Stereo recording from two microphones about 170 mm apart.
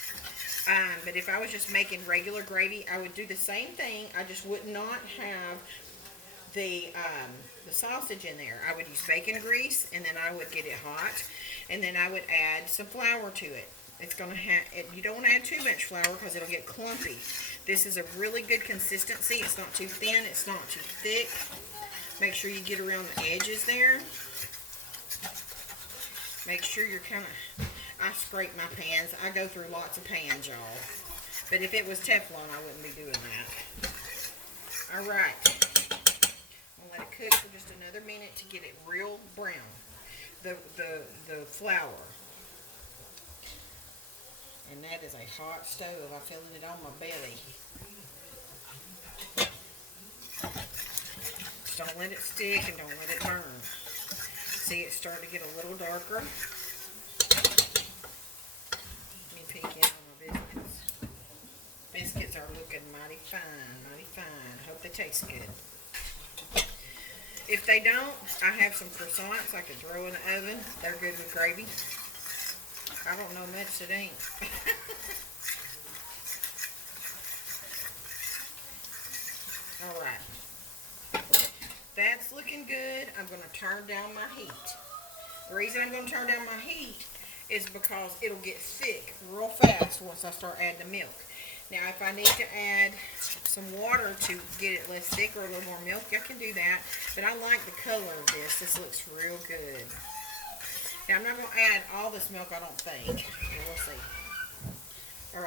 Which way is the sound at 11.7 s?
45° left (ahead or behind).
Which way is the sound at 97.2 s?
50° left (ahead or behind).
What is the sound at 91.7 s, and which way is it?
Speech, 60° left (ahead or behind).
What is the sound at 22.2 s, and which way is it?
A woman's voice, 45° left (ahead or behind).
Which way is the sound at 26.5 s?
45° left (ahead or behind).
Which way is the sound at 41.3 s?
50° left (ahead or behind).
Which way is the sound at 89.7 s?
25° left (ahead or behind).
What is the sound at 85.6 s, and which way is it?
Speech, 45° left (ahead or behind).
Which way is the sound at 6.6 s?
50° left (ahead or behind).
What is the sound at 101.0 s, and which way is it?
Speech, 55° left (ahead or behind).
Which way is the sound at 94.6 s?
50° left (ahead or behind).